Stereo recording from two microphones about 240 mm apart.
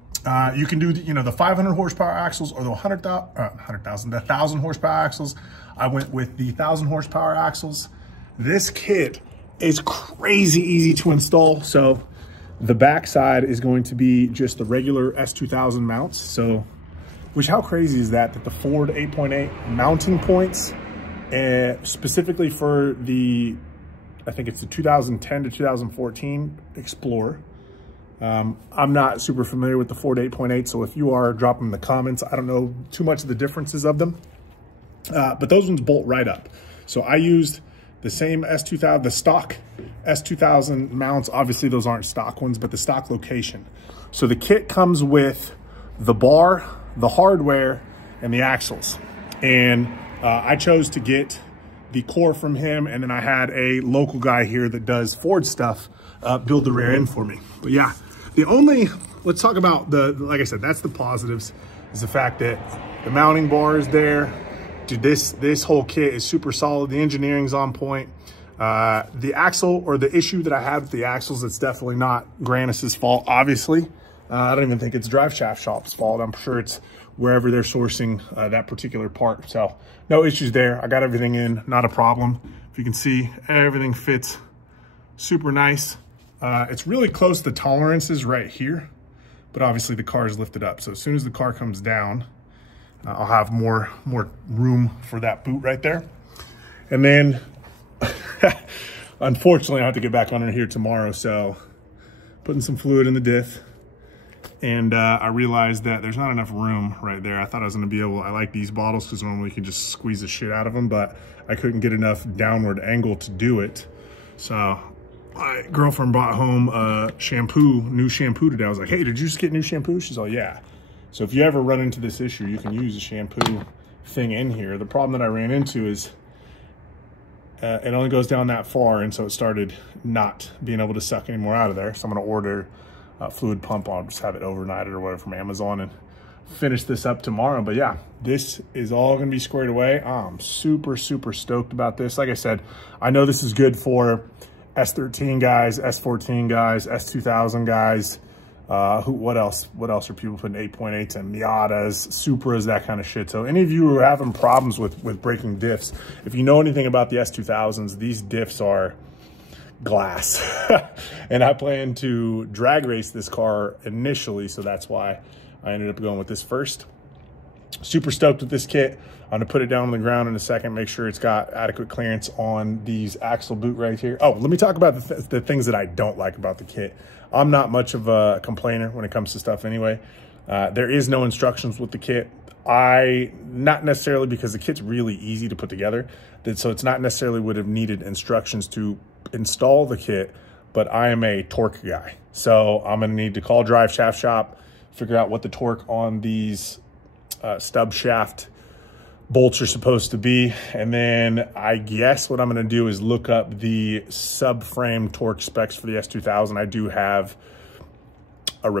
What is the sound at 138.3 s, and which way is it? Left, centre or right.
Speech, left.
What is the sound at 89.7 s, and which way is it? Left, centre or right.
Speech, left.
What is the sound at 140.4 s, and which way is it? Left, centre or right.
Speech, centre.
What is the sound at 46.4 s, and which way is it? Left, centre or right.
Speech, centre.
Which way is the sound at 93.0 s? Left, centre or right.
Left.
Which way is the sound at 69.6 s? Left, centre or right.
Centre.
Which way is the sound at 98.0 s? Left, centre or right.
Centre.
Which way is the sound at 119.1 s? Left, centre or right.
Centre.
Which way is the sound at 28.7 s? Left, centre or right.
Centre.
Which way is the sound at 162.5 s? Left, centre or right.
Centre.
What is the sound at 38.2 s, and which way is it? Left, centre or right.
Speech, left.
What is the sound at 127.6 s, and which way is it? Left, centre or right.
Speech, left.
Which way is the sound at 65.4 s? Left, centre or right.
Centre.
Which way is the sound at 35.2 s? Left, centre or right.
Left.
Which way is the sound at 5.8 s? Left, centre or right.
Centre.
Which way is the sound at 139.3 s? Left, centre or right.
Left.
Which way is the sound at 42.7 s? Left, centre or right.
Left.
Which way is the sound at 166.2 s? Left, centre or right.
Centre.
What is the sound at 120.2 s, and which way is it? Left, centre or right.
Speech, left.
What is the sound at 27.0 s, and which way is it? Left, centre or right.
Speech, left.